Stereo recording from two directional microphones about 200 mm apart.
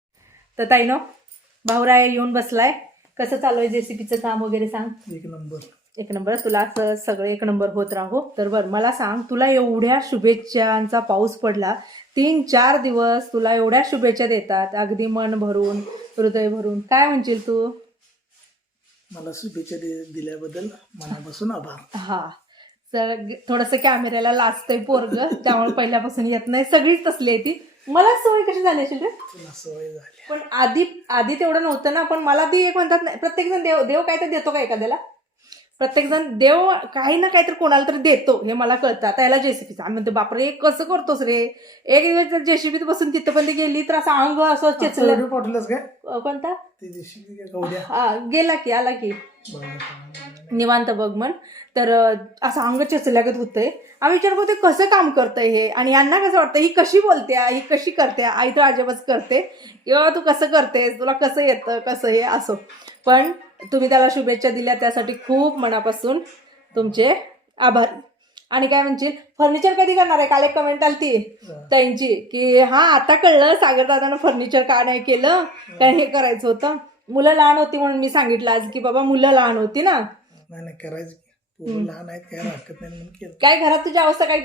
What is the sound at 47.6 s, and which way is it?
A woman's voice, 15° right (ahead or behind).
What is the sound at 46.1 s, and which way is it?
A woman's voice, 10° right (ahead or behind).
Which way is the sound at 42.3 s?
20° right (ahead or behind).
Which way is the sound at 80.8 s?
5° left (ahead or behind).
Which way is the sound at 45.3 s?
10° left (ahead or behind).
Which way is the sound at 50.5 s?
15° right (ahead or behind).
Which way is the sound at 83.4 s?
20° right (ahead or behind).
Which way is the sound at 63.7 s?
20° right (ahead or behind).